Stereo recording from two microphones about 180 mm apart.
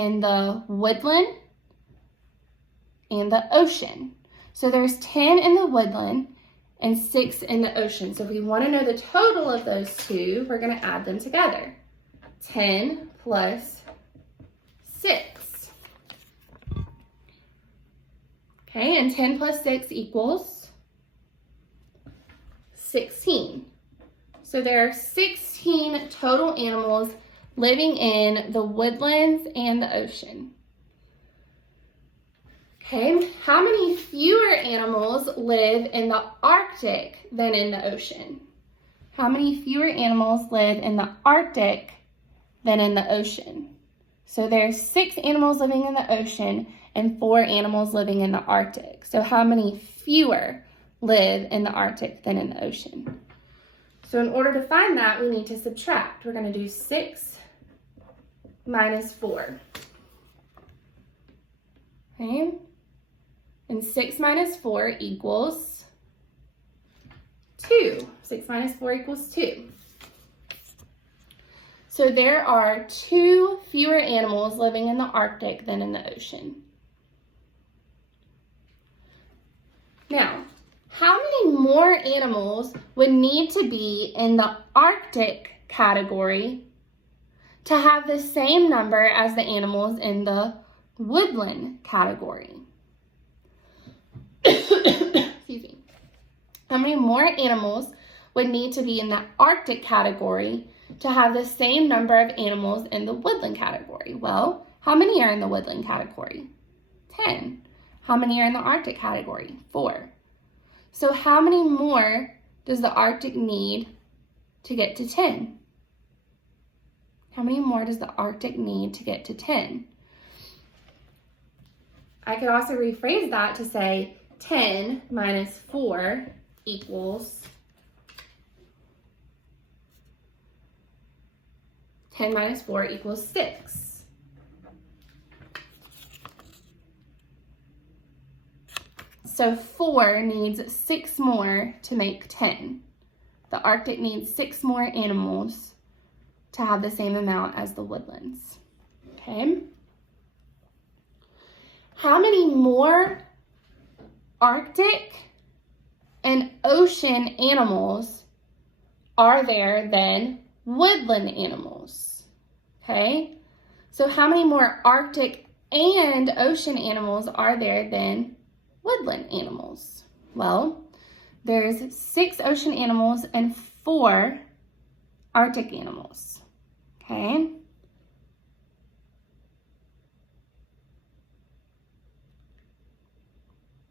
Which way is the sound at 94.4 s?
25° left (ahead or behind).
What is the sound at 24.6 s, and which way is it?
A child's voice, 20° left (ahead or behind).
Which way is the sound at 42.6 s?
15° left (ahead or behind).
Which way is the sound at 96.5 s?
20° left (ahead or behind).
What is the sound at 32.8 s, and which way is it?
A child's voice, 20° left (ahead or behind).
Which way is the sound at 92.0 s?
20° left (ahead or behind).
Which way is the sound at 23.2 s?
20° left (ahead or behind).